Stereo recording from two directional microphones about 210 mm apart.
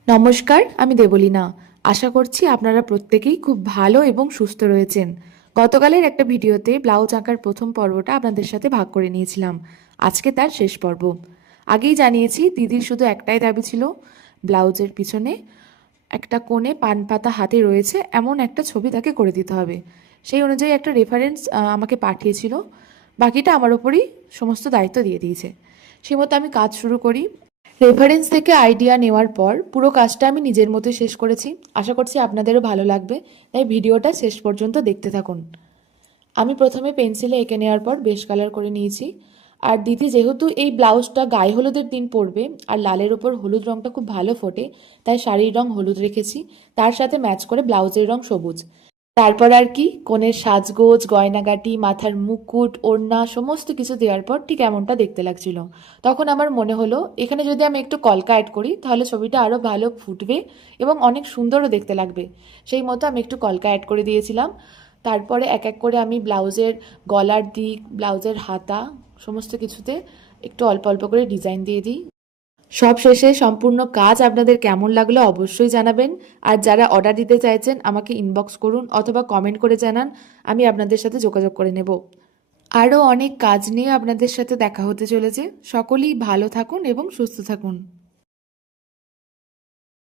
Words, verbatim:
নমস্কার, আমি দেবলীনা। আশা করছি আপনারা প্রত্যেকেই খুব ভালো এবং সুস্থ রয়েছেন। গতকালের একটা ভিডিওতে ব্লাউজ আঁকার প্রথম পর্বটা আপনাদের সাথে ভাগ করে নিয়েছিলাম, আজকে তার শেষ পর্ব। আগেই জানিয়েছি দিদির শুধু একটাই দাবি ছিল, ব্লাউজের পিছনে একটা কোণে পান পাতা হাতে রয়েছে এমন একটা ছবি তাকে করে দিতে হবে। সেই অনুযায়ী একটা রেফারেন্স আমাকে পাঠিয়েছিল, বাকিটা আমার ওপরই সমস্ত দায়িত্ব দিয়ে দিয়েছে। সেই মতো আমি কাজ শুরু করি। রেফারেন্স থেকে আইডিয়া নেওয়ার পর পুরো কাজটা আমি নিজের মতো শেষ করেছি। আশা করছি আপনাদেরও ভালো লাগবে, তাই ভিডিওটা শেষ পর্যন্ত দেখতে থাকুন। আমি প্রথমে পেন্সিলে এঁকে নেওয়ার পর বেশ কালার করে নিয়েছি। আর দিদি যেহেতু এই ব্লাউজটা গায়ে হলুদের দিন পরবে আর লালের ওপর হলুদ রঙটা খুব ভালো ফোটে, তাই শাড়ির রং হলুদ রেখেছি, তার সাথে ম্যাচ করে ব্লাউজের রং সবুজ। তারপর আর কি কোণের সাজগোজ, গয়নাগাটি, মাথার মুকুট, ওড়না সমস্ত কিছু দেওয়ার পর ঠিক এমনটা দেখতে লাগছিল। তখন আমার মনে হলো এখানে যদি আমি একটু কলকা অ্যাড করি তাহলে ছবিটা আরও ভালো ফুটবে এবং অনেক সুন্দরও দেখতে লাগবে। সেই মতো আমি একটু কলকা অ্যাড করে দিয়েছিলাম। তারপরে এক এক করে আমি ব্লাউজের গলার দিক, ব্লাউজের হাতা সমস্ত কিছুতে একটু অল্প অল্প করে ডিজাইন দিয়ে দিই। সব শেষে সম্পূর্ণ কাজ আপনাদের কেমন লাগলো অবশ্যই জানাবেন। আর যারা অর্ডার দিতে চাইছেন আমাকে ইনবক্স করুন অথবা কমেন্ট করে জানান, আমি আপনাদের সাথে যোগাযোগ করে নেব। আরও অনেক কাজ নিয়ে আপনাদের সাথে দেখা হতে চলেছে। সকলেই ভালো থাকুন এবং সুস্থ থাকুন।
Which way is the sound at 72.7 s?
40° right (ahead or behind).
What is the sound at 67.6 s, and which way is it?
A woman's voice, 30° right (ahead or behind).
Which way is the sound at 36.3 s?
30° right (ahead or behind).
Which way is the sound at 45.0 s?
25° right (ahead or behind).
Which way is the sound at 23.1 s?
50° right (ahead or behind).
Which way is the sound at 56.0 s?
20° right (ahead or behind).